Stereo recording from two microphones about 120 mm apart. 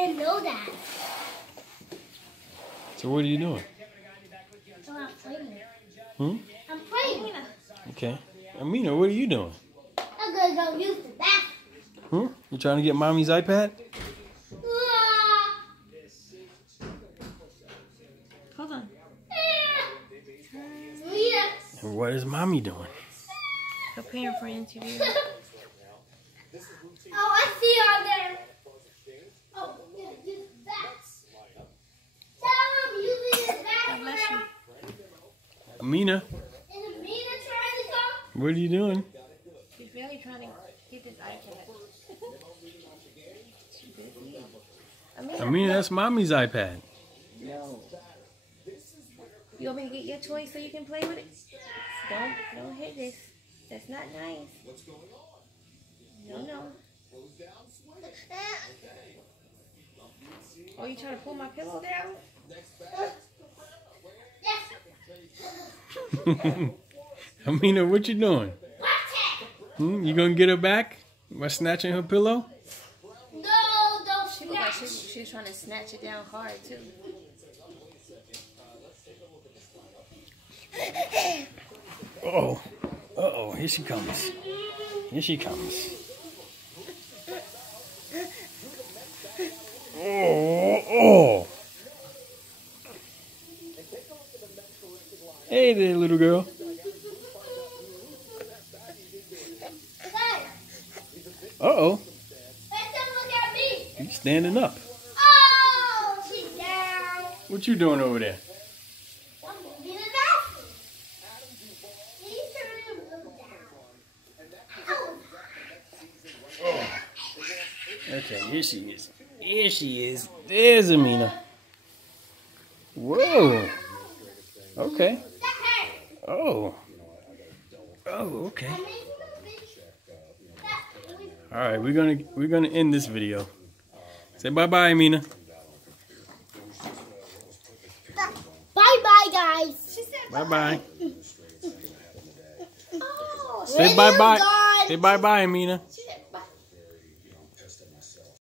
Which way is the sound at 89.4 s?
15° right (ahead or behind).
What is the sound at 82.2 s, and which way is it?
Speech, 15° right (ahead or behind).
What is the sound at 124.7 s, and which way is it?
Speech, 25° right (ahead or behind).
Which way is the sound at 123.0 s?
25° right (ahead or behind).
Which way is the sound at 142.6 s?
40° left (ahead or behind).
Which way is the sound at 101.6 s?
25° right (ahead or behind).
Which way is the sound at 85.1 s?
15° right (ahead or behind).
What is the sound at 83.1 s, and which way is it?
A woman's voice, 30° right (ahead or behind).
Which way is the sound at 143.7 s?
20° left (ahead or behind).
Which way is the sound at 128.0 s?
5° right (ahead or behind).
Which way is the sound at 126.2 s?
25° right (ahead or behind).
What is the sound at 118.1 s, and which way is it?
Speech, 40° right (ahead or behind).